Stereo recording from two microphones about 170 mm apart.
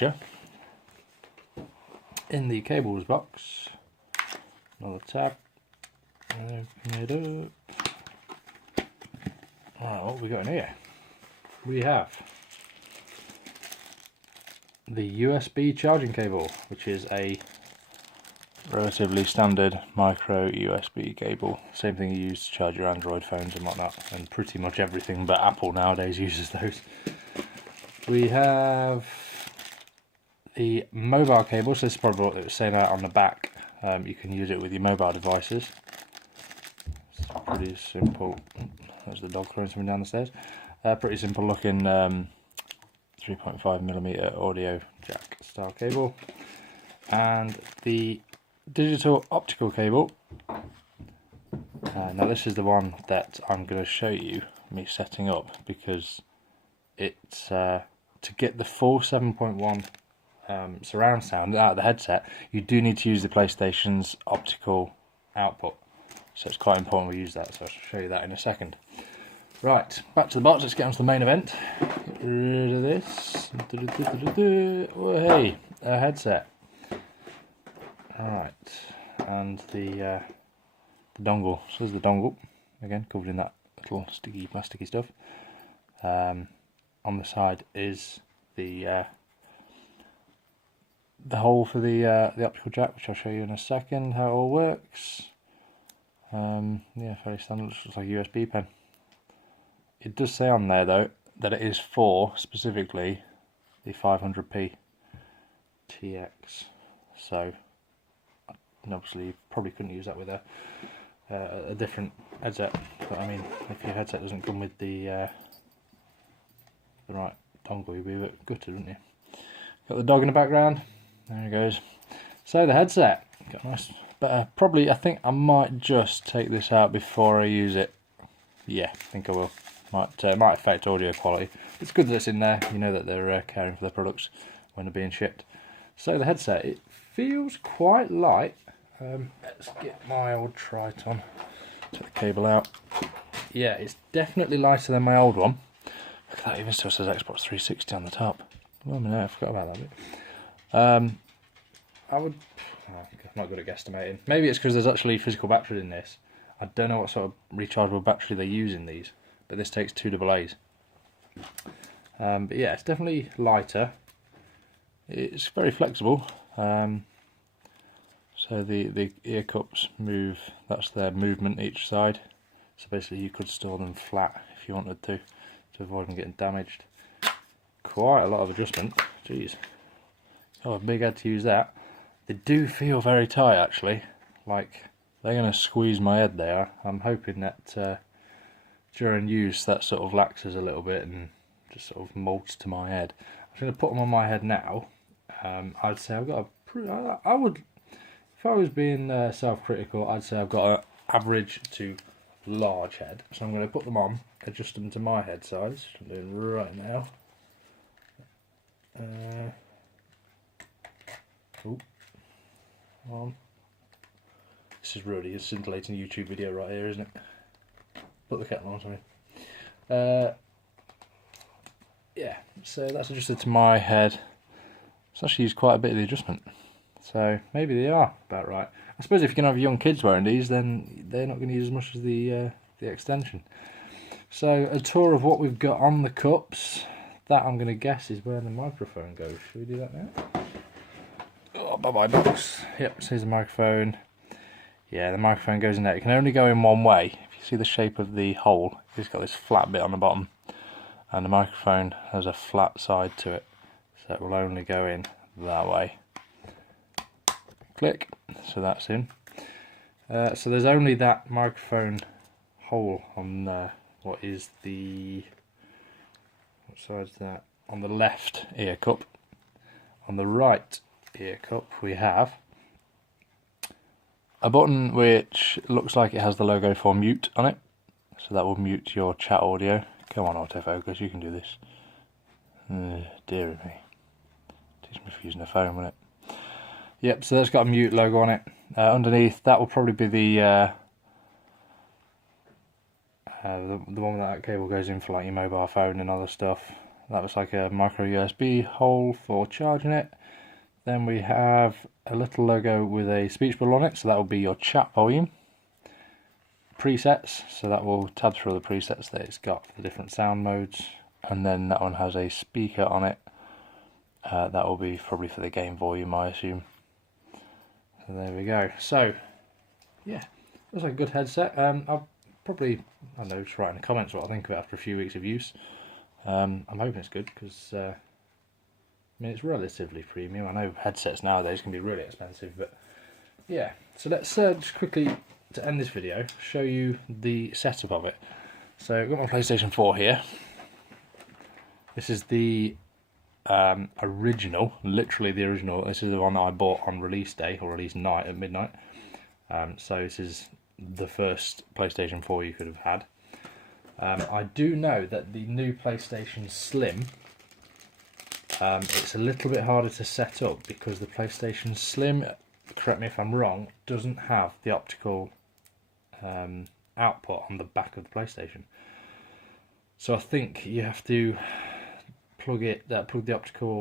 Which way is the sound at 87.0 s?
60° right (ahead or behind).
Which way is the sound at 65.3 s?
65° right (ahead or behind).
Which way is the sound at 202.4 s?
50° right (ahead or behind).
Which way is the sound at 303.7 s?
60° right (ahead or behind).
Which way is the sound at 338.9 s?
90° right.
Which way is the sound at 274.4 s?
50° right (ahead or behind).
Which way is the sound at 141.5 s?
70° right (ahead or behind).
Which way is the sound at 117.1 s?
45° right (ahead or behind).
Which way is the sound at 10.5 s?
60° right (ahead or behind).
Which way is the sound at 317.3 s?
50° right (ahead or behind).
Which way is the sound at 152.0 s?
55° right (ahead or behind).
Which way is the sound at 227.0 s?
60° right (ahead or behind).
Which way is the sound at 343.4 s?
50° right (ahead or behind).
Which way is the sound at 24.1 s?
65° right (ahead or behind).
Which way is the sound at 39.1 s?
40° right (ahead or behind).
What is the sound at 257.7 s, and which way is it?
Speech, 55° right (ahead or behind).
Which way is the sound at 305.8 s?
60° right (ahead or behind).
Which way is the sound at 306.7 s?
60° right (ahead or behind).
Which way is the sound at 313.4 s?
40° right (ahead or behind).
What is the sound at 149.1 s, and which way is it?
Speech, 55° right (ahead or behind).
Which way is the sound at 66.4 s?
45° right (ahead or behind).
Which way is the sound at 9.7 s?
40° right (ahead or behind).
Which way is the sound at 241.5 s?
65° right (ahead or behind).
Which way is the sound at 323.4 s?
60° right (ahead or behind).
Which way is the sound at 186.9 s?
65° right (ahead or behind).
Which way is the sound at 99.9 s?
55° right (ahead or behind).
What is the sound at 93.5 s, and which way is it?
Speech, 55° right (ahead or behind).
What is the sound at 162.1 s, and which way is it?
Speech, 55° right (ahead or behind).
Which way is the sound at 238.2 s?
50° right (ahead or behind).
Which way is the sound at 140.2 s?
80° right.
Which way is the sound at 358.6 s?
60° right (ahead or behind).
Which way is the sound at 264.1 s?
65° right (ahead or behind).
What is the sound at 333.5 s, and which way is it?
Speech, 85° right.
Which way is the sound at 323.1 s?
45° right (ahead or behind).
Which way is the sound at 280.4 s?
45° right (ahead or behind).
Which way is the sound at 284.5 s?
45° right (ahead or behind).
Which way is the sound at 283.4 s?
30° right (ahead or behind).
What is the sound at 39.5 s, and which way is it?
Speech, 60° right (ahead or behind).